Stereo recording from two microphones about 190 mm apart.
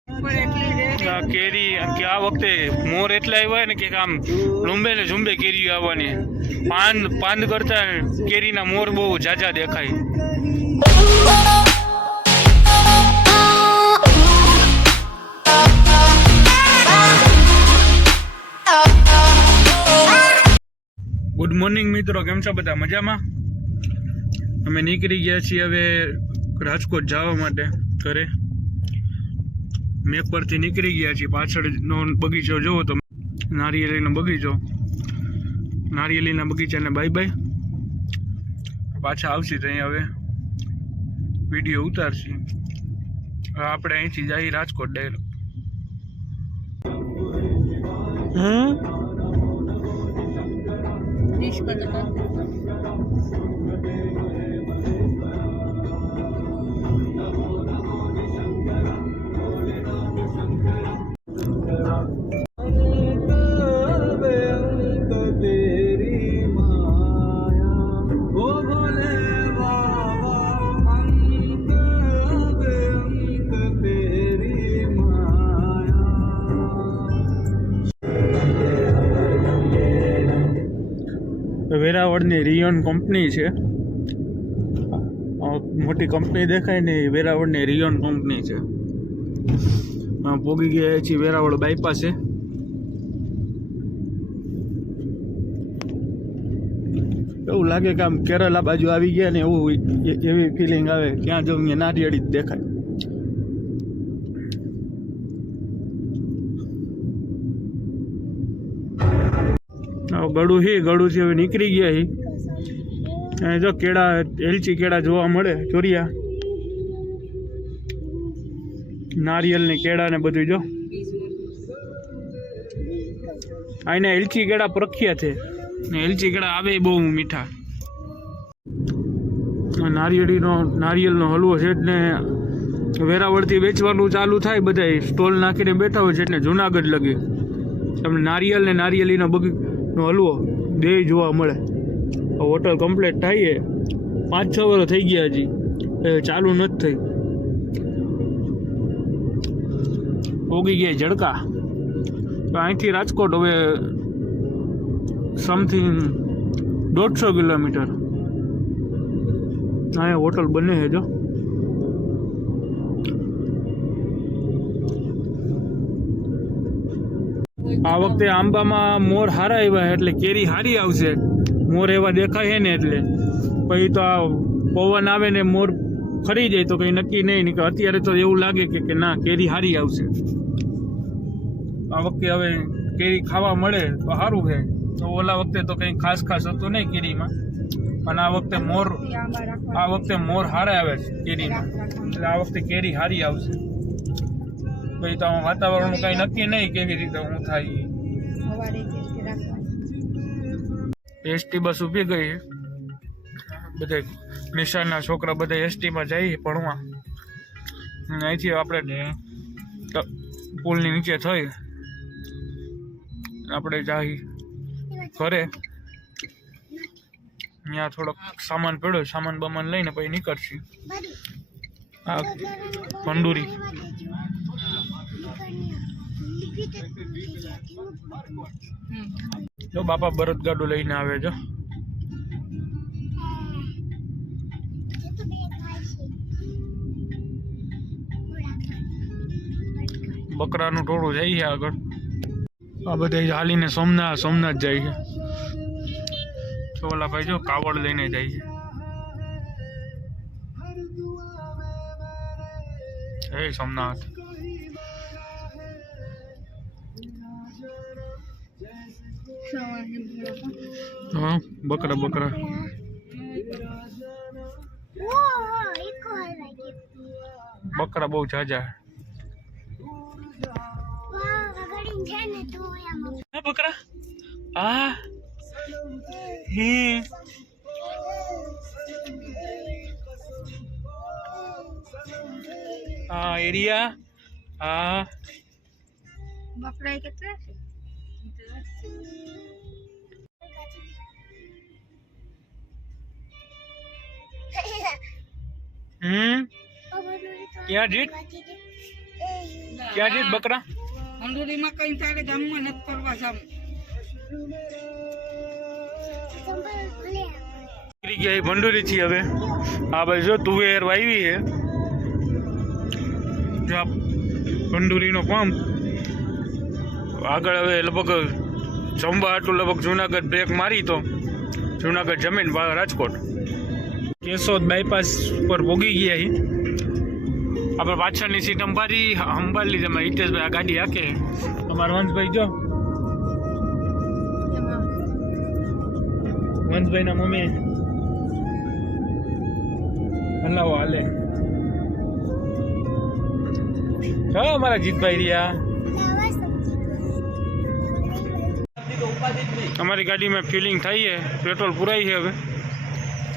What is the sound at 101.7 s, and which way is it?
Speech, 10° right (ahead or behind).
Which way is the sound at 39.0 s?
5° left (ahead or behind).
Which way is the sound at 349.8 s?
5° left (ahead or behind).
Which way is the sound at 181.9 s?
15° right (ahead or behind).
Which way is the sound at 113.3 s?
Centre (ahead or behind).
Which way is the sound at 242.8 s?
15° left (ahead or behind).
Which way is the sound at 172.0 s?
60° right (ahead or behind).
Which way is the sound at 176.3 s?
Centre (ahead or behind).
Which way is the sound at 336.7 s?
50° left (ahead or behind).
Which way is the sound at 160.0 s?
10° left (ahead or behind).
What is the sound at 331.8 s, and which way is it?
Speech, 25° left (ahead or behind).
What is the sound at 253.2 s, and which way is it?
Speech, centre (ahead or behind).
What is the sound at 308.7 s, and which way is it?
Speech, 20° left (ahead or behind).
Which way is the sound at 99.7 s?
15° left (ahead or behind).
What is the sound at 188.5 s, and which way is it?
Speech, 10° right (ahead or behind).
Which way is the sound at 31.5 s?
20° left (ahead or behind).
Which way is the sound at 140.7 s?
5° left (ahead or behind).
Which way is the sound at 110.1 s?
10° right (ahead or behind).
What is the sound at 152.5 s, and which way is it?
Speech, 10° right (ahead or behind).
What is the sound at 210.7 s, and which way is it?
Speech, 5° left (ahead or behind).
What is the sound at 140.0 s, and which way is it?
Speech, 15° left (ahead or behind).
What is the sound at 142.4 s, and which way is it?
Speech, 15° left (ahead or behind).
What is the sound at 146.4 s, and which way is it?
Speech, 25° left (ahead or behind).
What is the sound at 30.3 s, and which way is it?
Speech, 50° right (ahead or behind).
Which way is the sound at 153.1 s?
20° right (ahead or behind).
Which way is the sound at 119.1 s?
10° right (ahead or behind).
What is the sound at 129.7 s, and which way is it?
Speech, 10° right (ahead or behind).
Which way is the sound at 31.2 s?
10° left (ahead or behind).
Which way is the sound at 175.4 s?
10° left (ahead or behind).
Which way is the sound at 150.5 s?
35° right (ahead or behind).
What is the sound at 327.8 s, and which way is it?
Speech, centre (ahead or behind).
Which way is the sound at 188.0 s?
10° right (ahead or behind).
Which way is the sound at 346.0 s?
60° left (ahead or behind).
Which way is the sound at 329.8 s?
5° right (ahead or behind).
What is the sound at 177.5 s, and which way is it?
Speech, 15° right (ahead or behind).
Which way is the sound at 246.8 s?
5° left (ahead or behind).